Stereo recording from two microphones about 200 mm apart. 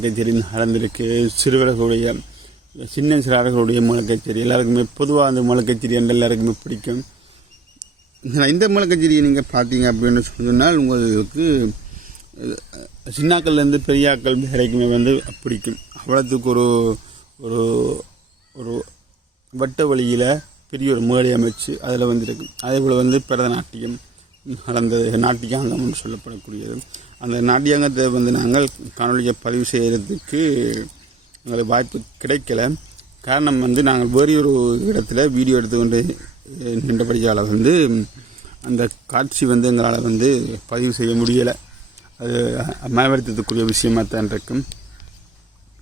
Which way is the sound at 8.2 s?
45° right (ahead or behind).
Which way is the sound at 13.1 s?
30° right (ahead or behind).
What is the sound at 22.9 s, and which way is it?
Speech, 30° right (ahead or behind).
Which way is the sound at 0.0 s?
25° right (ahead or behind).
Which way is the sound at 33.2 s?
25° right (ahead or behind).